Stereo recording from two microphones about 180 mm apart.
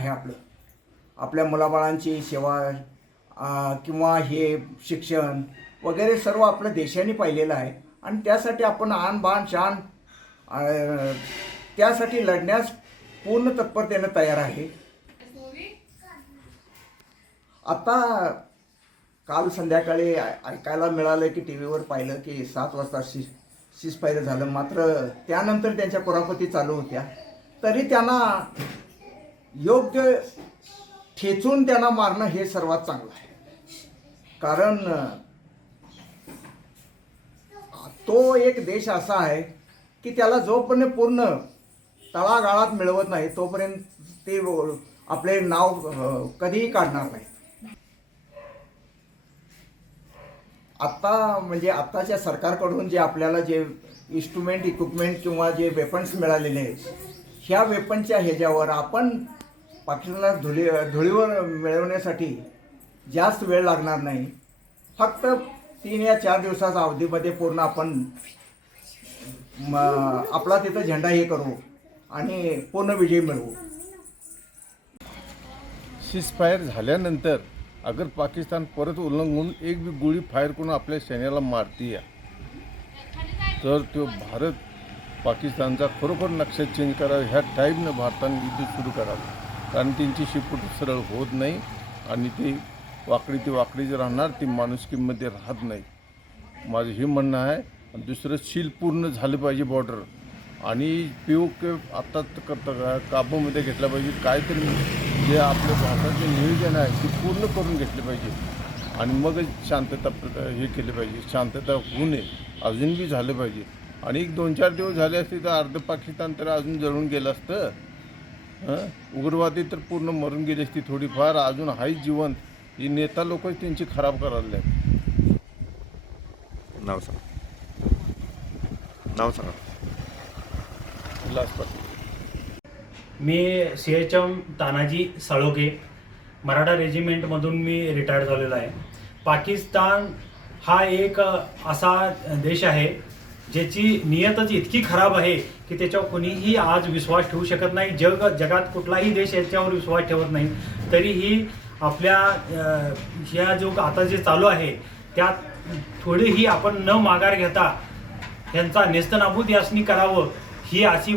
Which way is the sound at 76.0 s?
35° right (ahead or behind).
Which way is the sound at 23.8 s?
Centre (ahead or behind).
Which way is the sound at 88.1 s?
25° left (ahead or behind).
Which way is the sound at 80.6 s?
30° right (ahead or behind).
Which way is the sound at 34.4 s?
20° right (ahead or behind).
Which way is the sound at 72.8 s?
30° right (ahead or behind).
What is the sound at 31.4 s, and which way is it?
Speech, 5° right (ahead or behind).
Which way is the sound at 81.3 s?
5° right (ahead or behind).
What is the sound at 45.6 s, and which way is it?
A man's voice, 5° right (ahead or behind).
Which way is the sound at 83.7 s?
5° right (ahead or behind).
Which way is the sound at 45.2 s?
25° right (ahead or behind).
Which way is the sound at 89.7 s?
30° right (ahead or behind).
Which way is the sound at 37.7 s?
5° right (ahead or behind).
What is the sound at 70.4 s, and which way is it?
Speech, 25° right (ahead or behind).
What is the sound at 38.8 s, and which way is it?
Speech, centre (ahead or behind).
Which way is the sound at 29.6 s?
5° right (ahead or behind).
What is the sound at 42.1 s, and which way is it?
Speech, centre (ahead or behind).